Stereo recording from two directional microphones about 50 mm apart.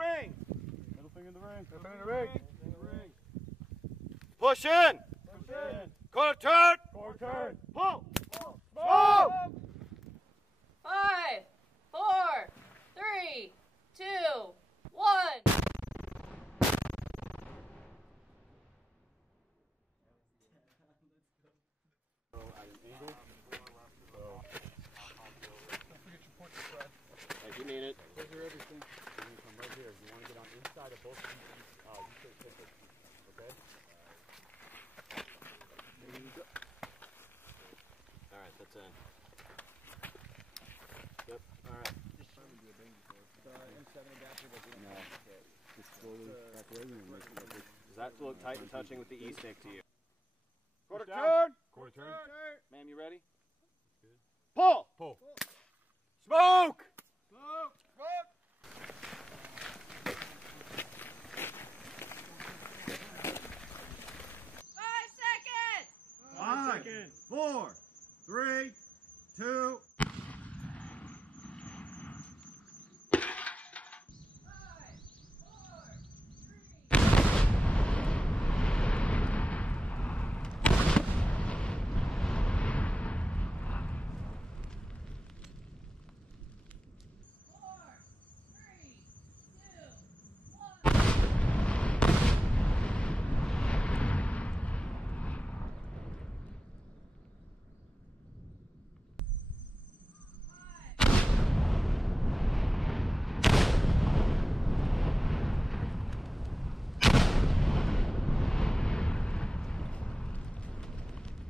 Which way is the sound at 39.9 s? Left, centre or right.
Left.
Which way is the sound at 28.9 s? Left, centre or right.
Centre.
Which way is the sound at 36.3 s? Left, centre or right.
Left.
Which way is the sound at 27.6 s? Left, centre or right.
Right.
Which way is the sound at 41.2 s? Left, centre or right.
Centre.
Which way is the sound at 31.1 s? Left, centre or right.
Right.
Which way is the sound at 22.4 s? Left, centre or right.
Right.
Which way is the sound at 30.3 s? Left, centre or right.
Centre.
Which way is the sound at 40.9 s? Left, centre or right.
Left.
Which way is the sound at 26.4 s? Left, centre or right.
Centre.